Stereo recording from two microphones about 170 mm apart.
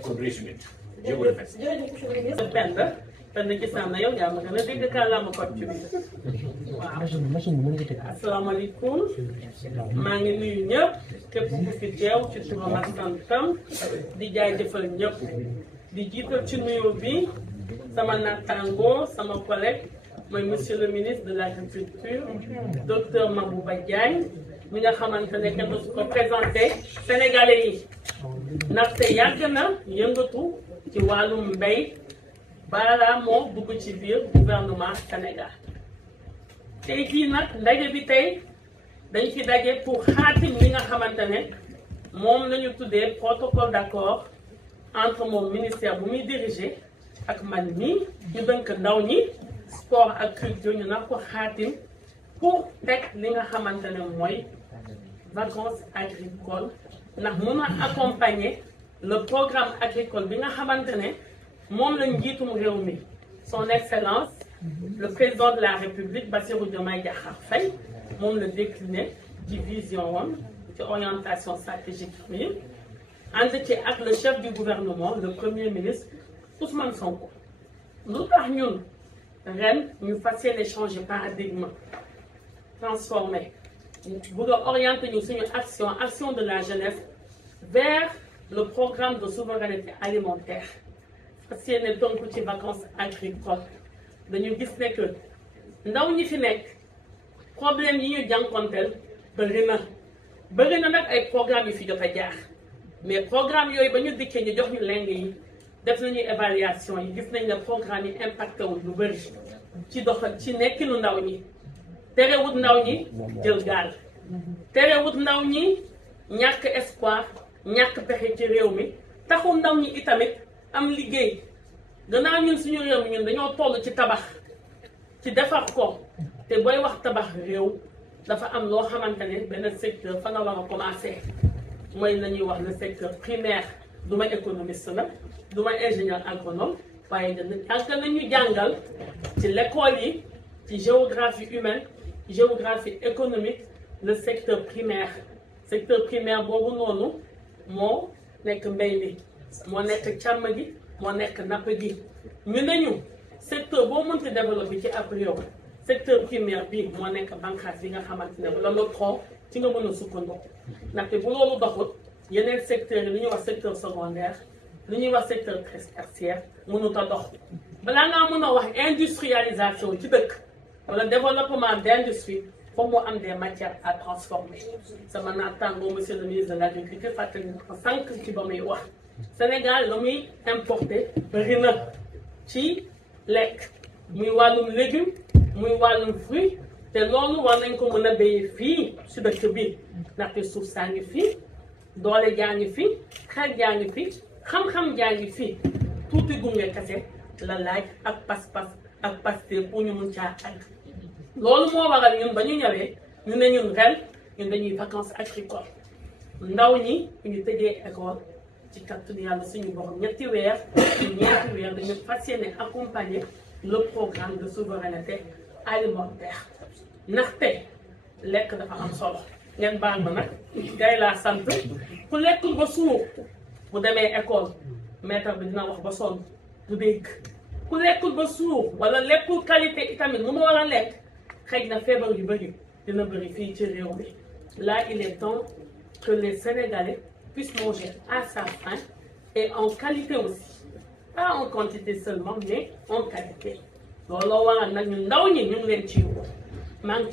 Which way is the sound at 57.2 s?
5° left (ahead or behind).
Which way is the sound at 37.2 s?
5° left (ahead or behind).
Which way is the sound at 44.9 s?
5° left (ahead or behind).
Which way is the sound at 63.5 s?
5° left (ahead or behind).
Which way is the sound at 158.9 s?
5° left (ahead or behind).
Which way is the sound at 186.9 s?
5° left (ahead or behind).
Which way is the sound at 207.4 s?
5° left (ahead or behind).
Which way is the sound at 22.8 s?
5° left (ahead or behind).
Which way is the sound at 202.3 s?
10° left (ahead or behind).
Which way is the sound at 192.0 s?
5° left (ahead or behind).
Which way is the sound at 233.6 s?
5° left (ahead or behind).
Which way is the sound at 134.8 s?
5° left (ahead or behind).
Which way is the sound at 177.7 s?
5° left (ahead or behind).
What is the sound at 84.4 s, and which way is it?
A woman's voice, 5° left (ahead or behind).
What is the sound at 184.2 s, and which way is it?
A woman's voice, 5° left (ahead or behind).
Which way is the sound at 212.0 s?
Centre (ahead or behind).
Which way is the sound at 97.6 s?
5° left (ahead or behind).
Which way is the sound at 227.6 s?
5° left (ahead or behind).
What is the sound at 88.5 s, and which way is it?
A woman's voice, 5° left (ahead or behind).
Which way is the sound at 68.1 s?
5° left (ahead or behind).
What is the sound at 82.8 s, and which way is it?
A woman's voice, 5° left (ahead or behind).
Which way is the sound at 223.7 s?
5° left (ahead or behind).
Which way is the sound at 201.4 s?
Centre (ahead or behind).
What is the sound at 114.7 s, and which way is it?
Speech, centre (ahead or behind).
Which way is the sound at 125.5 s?
5° left (ahead or behind).